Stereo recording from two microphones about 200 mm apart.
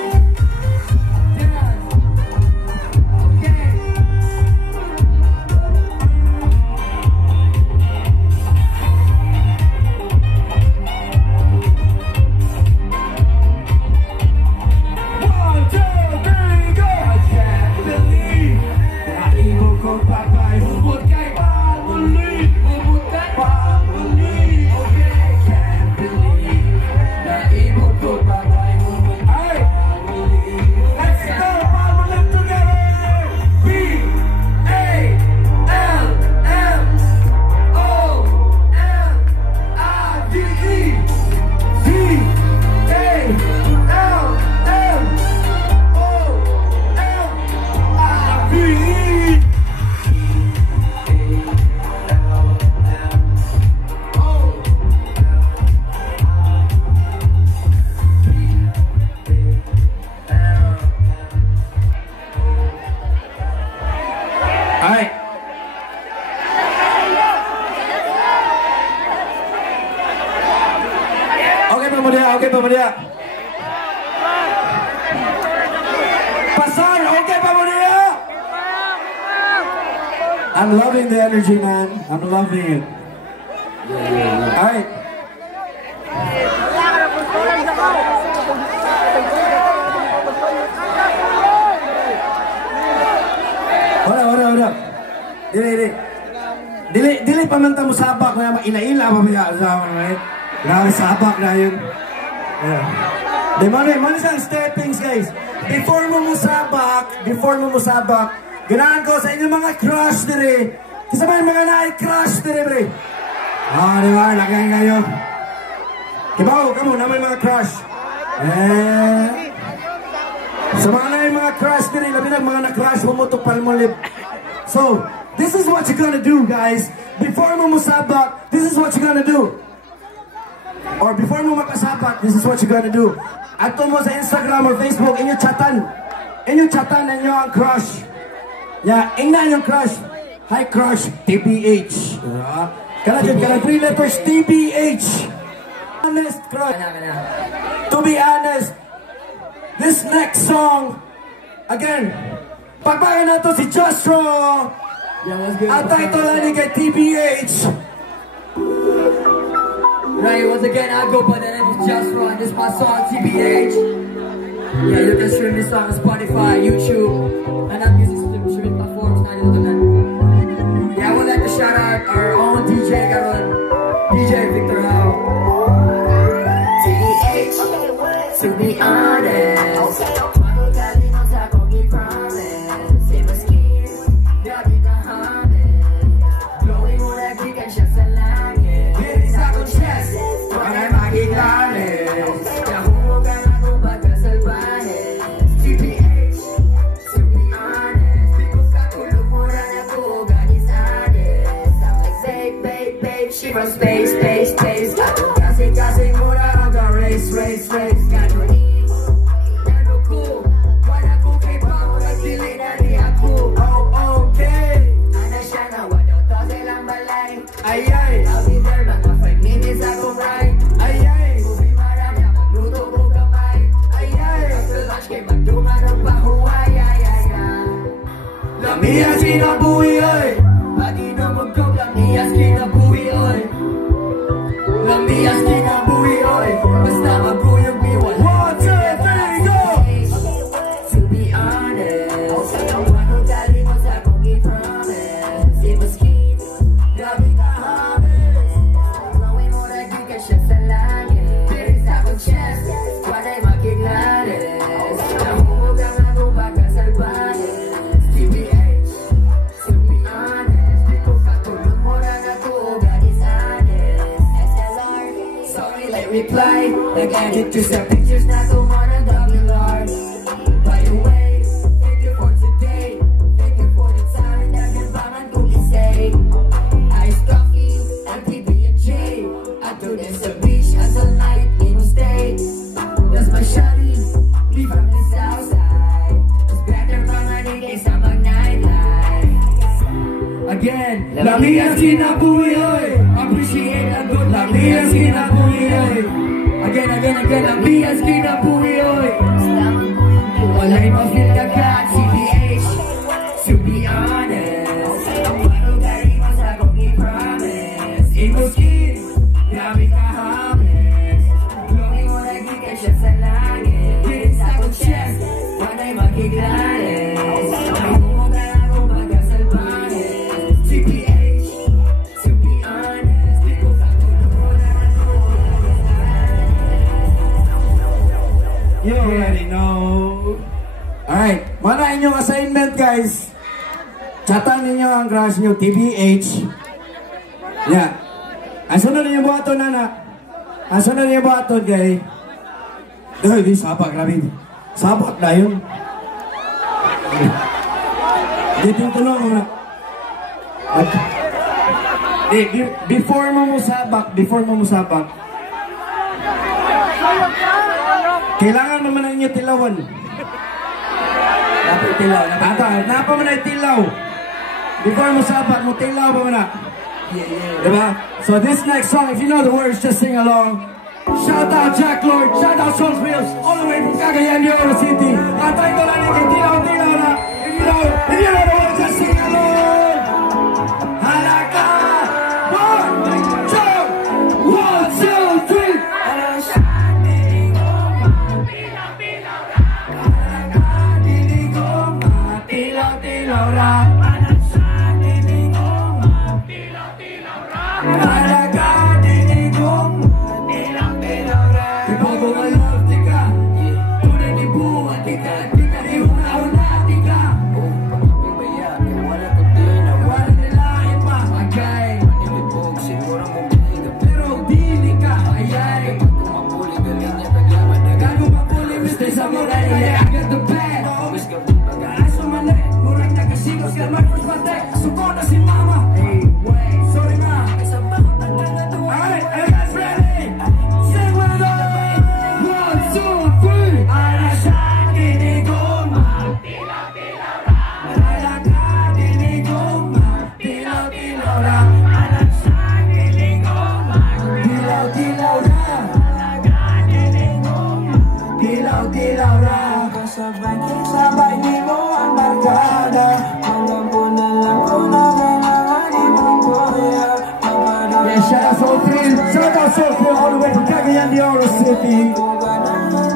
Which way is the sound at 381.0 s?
40° left (ahead or behind).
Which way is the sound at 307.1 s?
35° left (ahead or behind).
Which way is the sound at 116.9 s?
40° left (ahead or behind).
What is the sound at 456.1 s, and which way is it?
Music, 45° left (ahead or behind).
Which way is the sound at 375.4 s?
30° left (ahead or behind).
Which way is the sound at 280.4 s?
45° left (ahead or behind).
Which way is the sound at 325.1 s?
40° left (ahead or behind).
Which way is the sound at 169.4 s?
40° left (ahead or behind).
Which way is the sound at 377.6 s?
40° left (ahead or behind).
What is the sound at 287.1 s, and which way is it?
Music, 40° left (ahead or behind).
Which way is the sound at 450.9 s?
30° left (ahead or behind).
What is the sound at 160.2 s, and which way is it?
A man's voice, 40° left (ahead or behind).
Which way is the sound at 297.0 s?
40° left (ahead or behind).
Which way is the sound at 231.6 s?
35° left (ahead or behind).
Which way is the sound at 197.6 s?
45° left (ahead or behind).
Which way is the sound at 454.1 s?
30° left (ahead or behind).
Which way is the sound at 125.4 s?
40° left (ahead or behind).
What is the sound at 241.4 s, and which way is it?
Music, 45° left (ahead or behind).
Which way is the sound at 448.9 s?
65° left (ahead or behind).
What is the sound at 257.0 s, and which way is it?
Music, 40° left (ahead or behind).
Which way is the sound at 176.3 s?
40° left (ahead or behind).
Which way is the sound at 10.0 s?
40° left (ahead or behind).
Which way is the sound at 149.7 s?
35° left (ahead or behind).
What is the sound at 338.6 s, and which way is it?
A man's voice, 40° left (ahead or behind).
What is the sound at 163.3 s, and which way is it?
Speech, 45° left (ahead or behind).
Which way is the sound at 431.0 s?
30° left (ahead or behind).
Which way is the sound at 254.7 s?
40° left (ahead or behind).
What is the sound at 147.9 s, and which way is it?
A man's voice, 40° left (ahead or behind).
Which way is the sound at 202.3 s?
40° left (ahead or behind).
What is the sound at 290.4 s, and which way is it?
Music, 40° left (ahead or behind).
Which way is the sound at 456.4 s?
25° left (ahead or behind).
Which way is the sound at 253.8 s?
45° left (ahead or behind).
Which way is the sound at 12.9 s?
40° left (ahead or behind).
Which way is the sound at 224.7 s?
35° left (ahead or behind).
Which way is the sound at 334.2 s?
40° left (ahead or behind).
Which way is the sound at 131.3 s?
40° left (ahead or behind).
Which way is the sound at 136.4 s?
40° left (ahead or behind).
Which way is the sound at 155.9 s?
40° left (ahead or behind).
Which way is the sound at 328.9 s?
40° left (ahead or behind).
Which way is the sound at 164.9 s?
45° left (ahead or behind).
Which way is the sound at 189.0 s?
40° left (ahead or behind).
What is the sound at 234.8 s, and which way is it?
Music, 40° left (ahead or behind).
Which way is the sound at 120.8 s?
40° left (ahead or behind).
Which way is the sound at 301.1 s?
40° left (ahead or behind).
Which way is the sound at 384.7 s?
40° left (ahead or behind).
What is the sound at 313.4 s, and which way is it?
Music, 35° left (ahead or behind).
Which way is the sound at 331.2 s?
40° left (ahead or behind).